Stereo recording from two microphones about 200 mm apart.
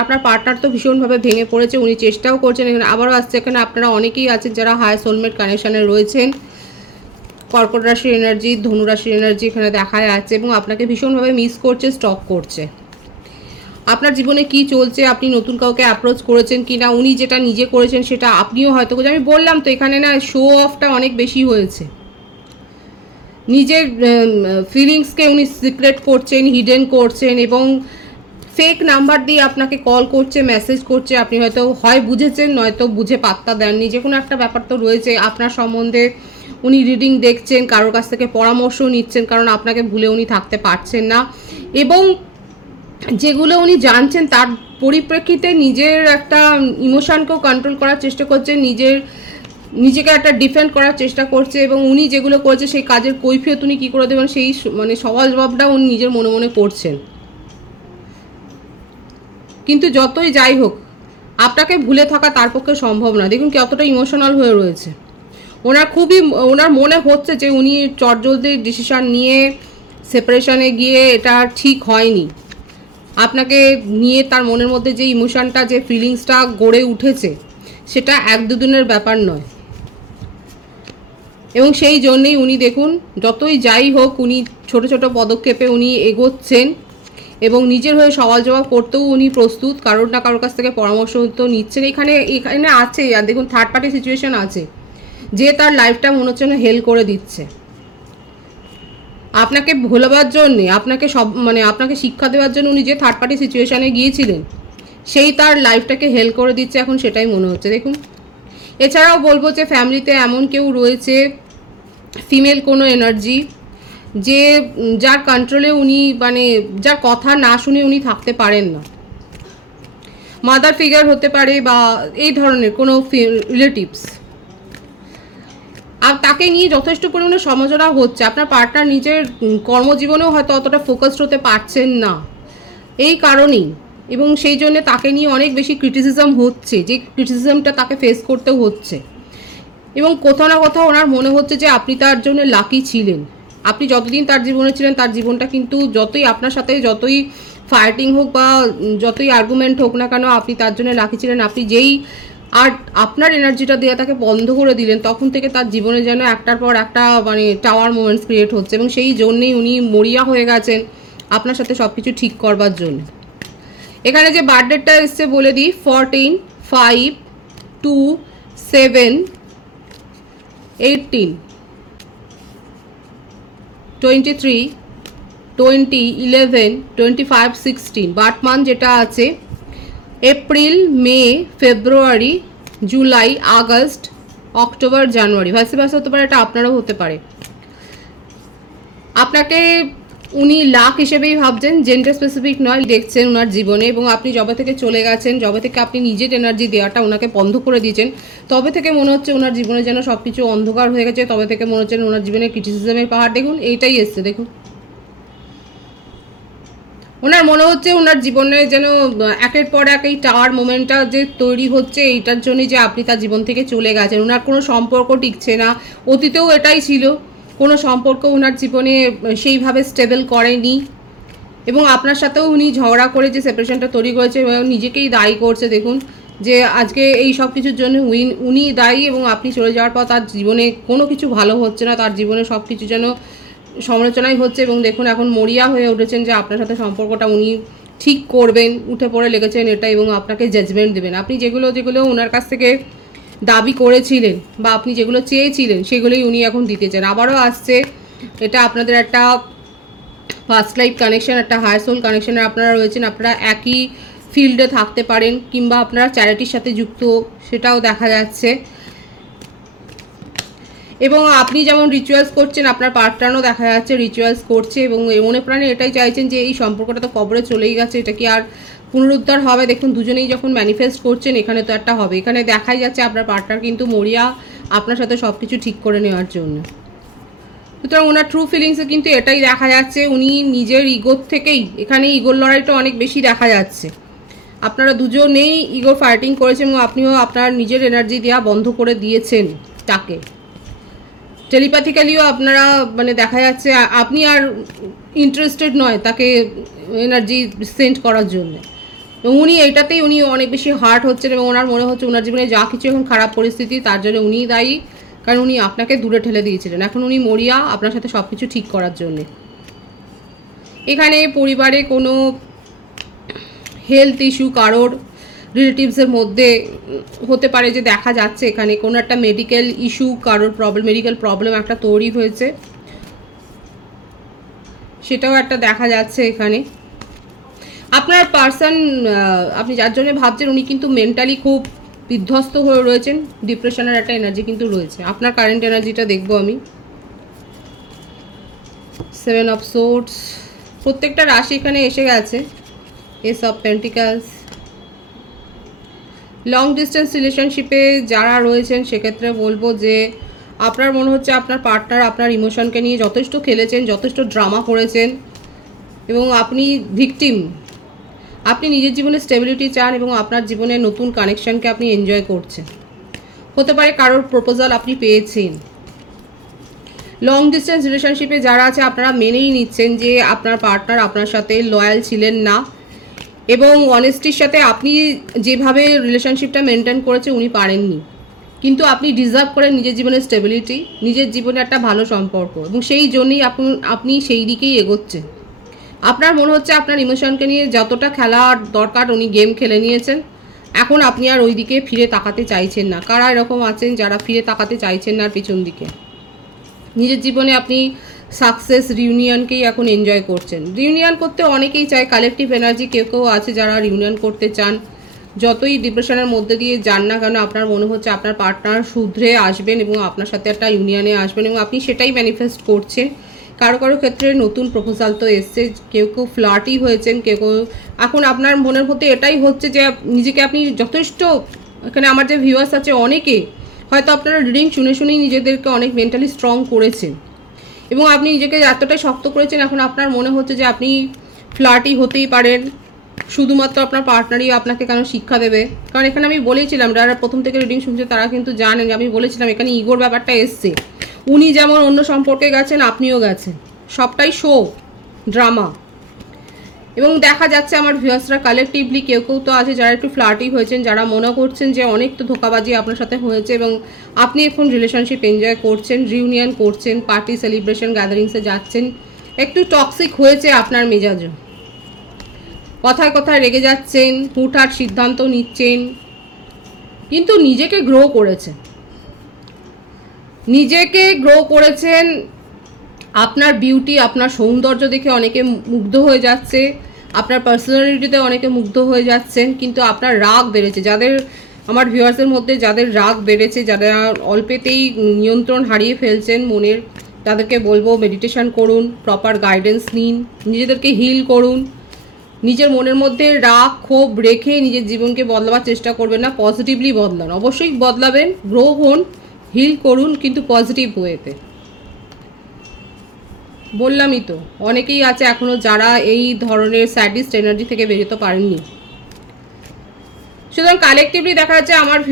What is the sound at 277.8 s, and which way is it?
A woman's voice, 50° right (ahead or behind).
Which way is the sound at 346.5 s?
50° right (ahead or behind).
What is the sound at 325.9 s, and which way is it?
Speech, 55° right (ahead or behind).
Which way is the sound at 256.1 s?
50° right (ahead or behind).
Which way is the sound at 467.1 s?
55° right (ahead or behind).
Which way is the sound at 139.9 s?
55° right (ahead or behind).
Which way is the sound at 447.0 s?
50° right (ahead or behind).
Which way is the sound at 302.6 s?
55° right (ahead or behind).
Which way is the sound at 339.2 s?
45° right (ahead or behind).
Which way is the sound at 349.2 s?
55° right (ahead or behind).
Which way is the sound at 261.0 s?
55° right (ahead or behind).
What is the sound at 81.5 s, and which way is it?
A woman's voice, 55° right (ahead or behind).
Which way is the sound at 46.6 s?
50° right (ahead or behind).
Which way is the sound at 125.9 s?
55° right (ahead or behind).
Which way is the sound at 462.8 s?
55° right (ahead or behind).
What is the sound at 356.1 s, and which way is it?
A woman's voice, 50° right (ahead or behind).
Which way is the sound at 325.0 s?
50° right (ahead or behind).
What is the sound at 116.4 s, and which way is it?
A woman's voice, 55° right (ahead or behind).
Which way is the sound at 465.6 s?
55° right (ahead or behind).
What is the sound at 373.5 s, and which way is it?
A woman's voice, 55° right (ahead or behind).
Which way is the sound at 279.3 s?
50° right (ahead or behind).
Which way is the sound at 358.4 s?
50° right (ahead or behind).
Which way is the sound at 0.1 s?
50° right (ahead or behind).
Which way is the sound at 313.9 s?
55° right (ahead or behind).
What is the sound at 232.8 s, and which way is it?
A woman's voice, 50° right (ahead or behind).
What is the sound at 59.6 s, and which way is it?
A woman's voice, 50° right (ahead or behind).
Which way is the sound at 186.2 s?
55° right (ahead or behind).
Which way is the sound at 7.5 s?
50° right (ahead or behind).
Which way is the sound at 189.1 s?
55° right (ahead or behind).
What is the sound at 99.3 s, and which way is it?
A woman's voice, 55° right (ahead or behind).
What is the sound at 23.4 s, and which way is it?
A woman's voice, 55° right (ahead or behind).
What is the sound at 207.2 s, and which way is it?
A woman's voice, 50° right (ahead or behind).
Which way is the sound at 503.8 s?
55° right (ahead or behind).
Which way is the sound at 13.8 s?
55° right (ahead or behind).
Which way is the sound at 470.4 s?
55° right (ahead or behind).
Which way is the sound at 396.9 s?
50° right (ahead or behind).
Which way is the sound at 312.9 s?
50° right (ahead or behind).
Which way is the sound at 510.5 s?
55° right (ahead or behind).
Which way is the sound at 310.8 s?
55° right (ahead or behind).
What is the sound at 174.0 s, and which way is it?
A woman's voice, 55° right (ahead or behind).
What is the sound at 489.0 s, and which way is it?
Speech, 55° right (ahead or behind).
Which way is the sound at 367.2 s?
50° right (ahead or behind).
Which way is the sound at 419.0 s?
55° right (ahead or behind).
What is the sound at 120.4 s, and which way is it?
A woman's voice, 55° right (ahead or behind).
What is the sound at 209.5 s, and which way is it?
Speech, 50° right (ahead or behind).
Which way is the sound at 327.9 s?
50° right (ahead or behind).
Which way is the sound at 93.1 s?
55° right (ahead or behind).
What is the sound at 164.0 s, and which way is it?
A woman's voice, 50° right (ahead or behind).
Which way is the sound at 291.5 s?
55° right (ahead or behind).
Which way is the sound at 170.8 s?
55° right (ahead or behind).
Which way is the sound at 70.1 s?
55° right (ahead or behind).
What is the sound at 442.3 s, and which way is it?
A woman's voice, 55° right (ahead or behind).